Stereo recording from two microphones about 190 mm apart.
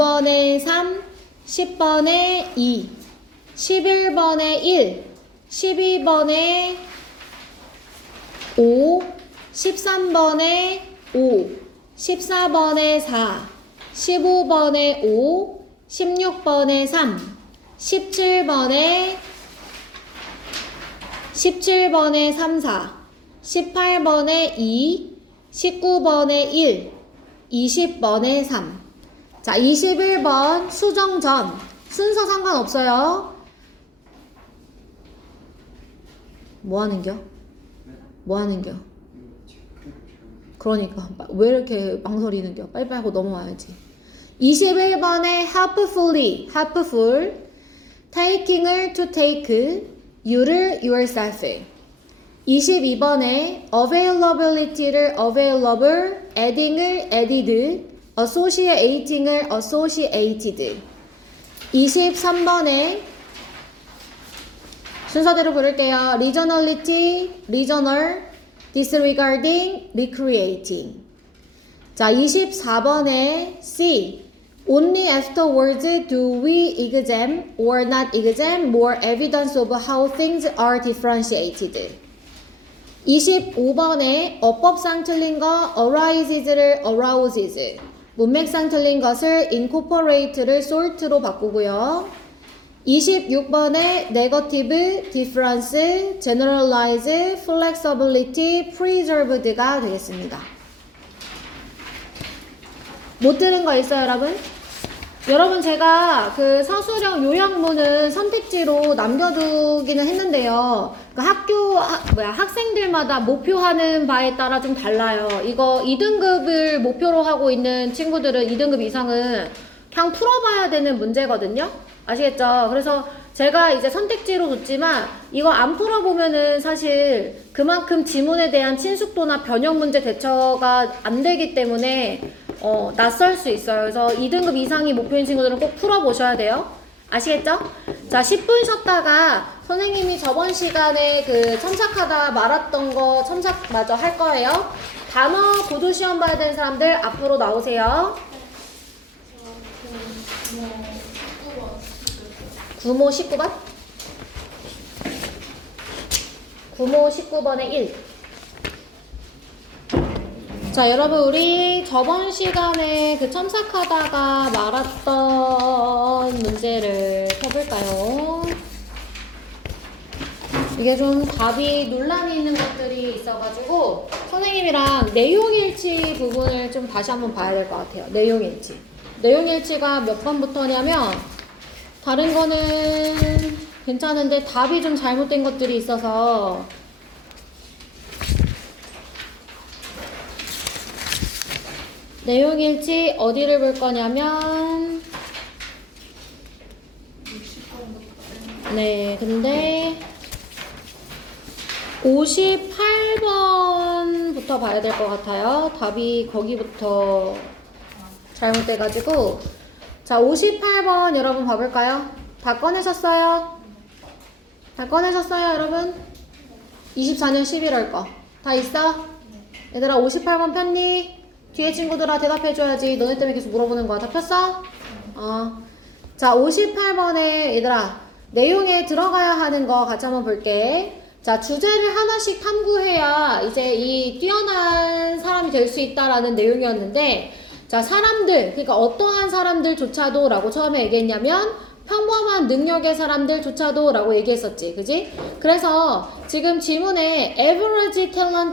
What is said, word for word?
구 번에 삼, 십 번에 이, 십일 번에 일, 십이 번에 오, 십삼 번에 오, 십사 번에 사, 십오 번에 오, 십육 번에 삼, 십칠 번에 십칠 번에 삼, 사, 십팔 번에 이, 십구 번에 일, 이십 번에 삼. 자, 이십일 번 수정 전. 순서 상관없어요. 뭐 하는겨? 뭐 하는겨? 그러니까 왜 이렇게 망설이는겨? 빨리빨리 하고 넘어와야지. 이십일 번에 helpfully, helpful, taking을 to take, you를 yourself. 이십이 번에 availability를 available, adding을 added, associating을 associated. 이십삼 번에 순서대로 부를게요. regionality, regional, disregarding, recreating. 자, 이십사 번에 C. Only afterwards do we examine or not examine more evidence of how things are differentiated. 이십오 번에 어법상 틀린 거 arises를 arouses, 문맥상 틀린 것을 incorporate를 salt로 바꾸고요. 이십육 번에 negative, difference, generalize, flexibility, preserved가 되겠습니다. 못 들은 거 있어요, 여러분? 여러분, 제가 그 서술형 요약문은 선택지로 남겨두기는 했는데요. 그 학교, 하, 뭐야, 학생들마다 목표하는 바에 따라 좀 달라요. 이거 이 등급을 목표로 하고 있는 친구들은 이 등급 이상은 그냥 풀어봐야 되는 문제거든요. 아시겠죠? 그래서 제가 이제 선택지로 줬지만 이거 안 풀어보면은 사실 그만큼 지문에 대한 친숙도나 변형 문제 대처가 안 되기 때문에 어, 낯설 수 있어요. 그래서 이 등급 이상이 목표인 친구들은 꼭 풀어보셔야 돼요. 아시겠죠? 자, 십 분 쉬었다가 선생님이 저번 시간에 그 첨삭하다 말았던 거 첨삭 마저 할 거예요. 단어 보도 시험 봐야 되는 사람들 앞으로 나오세요. 구모 십구 번? 구모 십구 번에 일. 자, 여러분, 우리 저번 시간에 그 첨삭하다가 말았던 문제를 펴볼까요? 이게 좀 답이 논란이 있는 것들이 있어가지고 선생님이랑 내용일치 부분을 좀 다시 한번 봐야 될 것 같아요. 내용일치. 내용일치가 몇 번부터냐면 다른 거는 괜찮은데 답이 좀 잘못된 것들이 있어서 내용일치 어디를 볼 거냐면 네, 근데 오십팔 번부터 봐야 될 것 같아요. 답이 거기부터 잘못돼가지고. 자, 오십팔 번 여러분 봐볼까요? 다 꺼내셨어요? 다 꺼내셨어요, 여러분? 이십사 년 십일월 거. 다 있어? 얘들아, 오십팔 번 폈니? 뒤에 친구들아 대답해줘야지. 너네 때문에 계속 물어보는 거야. 다 폈어? 어. 자, 오십팔 번에 얘들아 내용에 들어가야 하는 거 같이 한번 볼게. 자, 주제를 하나씩 탐구해야 이제 이 뛰어난 사람이 될 수 있다라는 내용이었는데, 자, 사람들, 그러니까 어떠한 사람들조차도 라고 처음에 얘기했냐면 평범한 능력의 사람들조차도 라고 얘기했었지, 그지? 그래서 지금 지문에 average talent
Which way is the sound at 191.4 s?
55° left (ahead or behind).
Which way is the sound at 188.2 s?
55° left (ahead or behind).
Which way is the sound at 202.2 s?
25° left (ahead or behind).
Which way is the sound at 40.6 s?
15° left (ahead or behind).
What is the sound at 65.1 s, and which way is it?
A woman's voice, 20° left (ahead or behind).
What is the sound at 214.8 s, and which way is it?
A woman's voice, 15° left (ahead or behind).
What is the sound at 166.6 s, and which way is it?
A woman's voice, 30° left (ahead or behind).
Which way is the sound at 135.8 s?
10° left (ahead or behind).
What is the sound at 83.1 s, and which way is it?
Speech, 20° left (ahead or behind).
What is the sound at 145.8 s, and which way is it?
A woman's voice, 15° left (ahead or behind).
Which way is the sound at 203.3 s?
25° left (ahead or behind).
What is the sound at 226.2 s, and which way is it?
A woman's voice, 15° left (ahead or behind).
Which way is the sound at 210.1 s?
15° left (ahead or behind).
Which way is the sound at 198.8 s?
25° left (ahead or behind).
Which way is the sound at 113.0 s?
10° left (ahead or behind).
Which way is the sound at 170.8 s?
20° left (ahead or behind).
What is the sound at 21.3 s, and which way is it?
A woman's voice, 25° left (ahead or behind).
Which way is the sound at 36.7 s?
15° left (ahead or behind).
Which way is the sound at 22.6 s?
25° left (ahead or behind).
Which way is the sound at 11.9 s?
20° left (ahead or behind).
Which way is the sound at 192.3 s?
25° left (ahead or behind).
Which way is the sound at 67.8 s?
20° left (ahead or behind).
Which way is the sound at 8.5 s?
20° left (ahead or behind).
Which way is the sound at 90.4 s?
20° left (ahead or behind).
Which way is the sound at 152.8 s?
20° left (ahead or behind).